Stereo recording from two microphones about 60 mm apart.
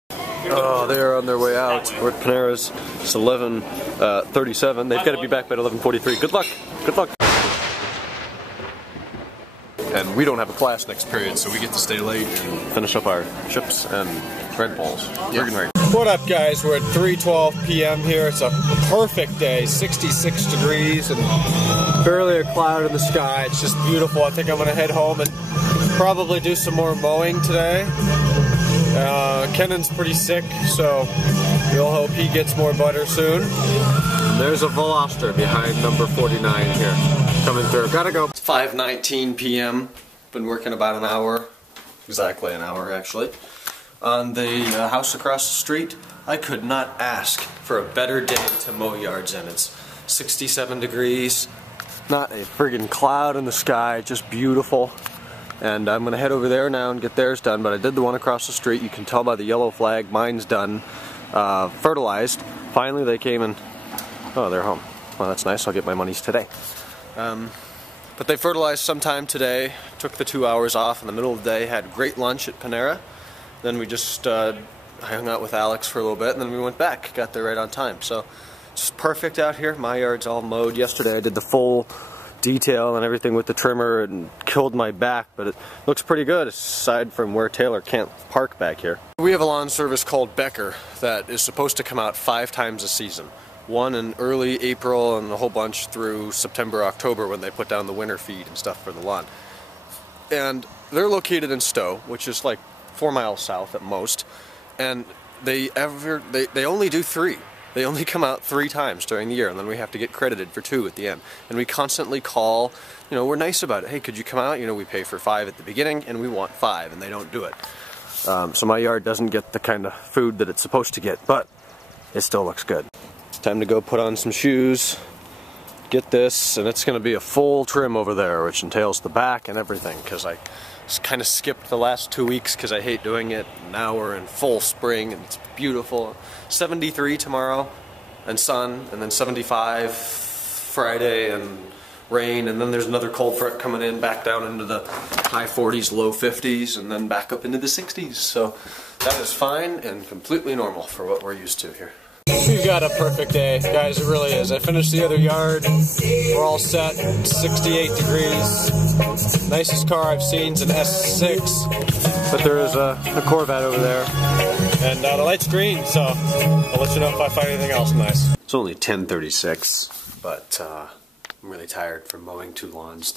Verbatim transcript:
Oh, they are on their way out. We're at Panera's. It's eleven thirty-seven. They've got to be back by eleven forty-three. Good luck. Good luck. And we don't have a class next period, so we get to stay late and finish up our chips and Red Bulls. Yeah. What up, guys? We're at three twelve p m here. It's a perfect day, sixty-six degrees and barely a cloud in the sky. It's just beautiful. I think I'm gonna head home and probably do some more mowing today. Uh, Kennan's pretty sick, so we'll hope he gets more butter soon. And there's a Veloster behind number forty-nine here, coming through. Gotta go. It's five nineteen p m Been working about an hour, exactly an hour actually, on the uh, house across the street. I could not ask for a better day to mow yards in. It's sixty-seven degrees, not a friggin' cloud in the sky, just beautiful. And I'm going to head over there now and get theirs done, but I did the one across the street. You can tell by the yellow flag, mine's done, uh, fertilized. Finally they came and, oh, they're home. Well, that's nice, I'll get my monies today. Um, but they fertilized sometime today, took the two hours off in the middle of the day, had great lunch at Panera. Then we just uh, hung out with Alex for a little bit, and then we went back, got there right on time. So, it's perfect out here. My yard's all mowed. Yesterday I did the full detail and everything with the trimmer and killed my back, but it looks pretty good aside from where Taylor can't park back here. We have a lawn service called Becker that is supposed to come out five times a season. One in early April and a whole bunch through September, October when they put down the winter feed and stuff for the lawn. And they're located in Stowe, which is like four miles south at most, and they ever they, they only do three. They only come out three times during the year, and then we have to get credited for two at the end. And we constantly call, you know, we're nice about it. Hey, could you come out? You know, we pay for five at the beginning, and we want five, and they don't do it. Um, so my yard doesn't get the kind of food that it's supposed to get, but it still looks good. It's time to go put on some shoes, get this, and it's going to be a full trim over there, which entails the back and everything, because I kind of skipped the last two weeks because I hate doing it. Now we're in full spring and it's beautiful. seventy-three tomorrow and sun, and then seventy-five Friday and rain, and then there's another cold front coming in back down into the high forties, low fifties, and then back up into the sixties. So that is fine and completely normal for what we're used to here. We've got a perfect day, guys, it really is. I finished the other yard, we're all set, sixty-eight degrees. Nicest car I've seen is an S six, but there is a, a Corvette over there. And uh, the light's green, so I'll let you know if I find anything else nice. It's only ten thirty-six, but uh, I'm really tired from mowing two lawns today.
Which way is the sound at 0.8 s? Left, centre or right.
Right.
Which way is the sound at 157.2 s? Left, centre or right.
Centre.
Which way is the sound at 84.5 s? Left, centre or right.
Centre.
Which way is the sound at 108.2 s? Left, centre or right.
Centre.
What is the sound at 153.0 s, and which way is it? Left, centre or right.
Speech, centre.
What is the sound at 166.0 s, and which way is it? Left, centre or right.
Speech, right.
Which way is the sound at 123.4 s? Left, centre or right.
Centre.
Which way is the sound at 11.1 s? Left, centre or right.
Centre.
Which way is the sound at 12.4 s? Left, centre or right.
Left.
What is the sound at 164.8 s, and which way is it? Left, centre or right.
Speech, centre.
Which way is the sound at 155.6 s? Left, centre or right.
Right.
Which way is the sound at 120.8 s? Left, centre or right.
Left.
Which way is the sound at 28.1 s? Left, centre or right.
Right.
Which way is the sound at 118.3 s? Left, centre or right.
Left.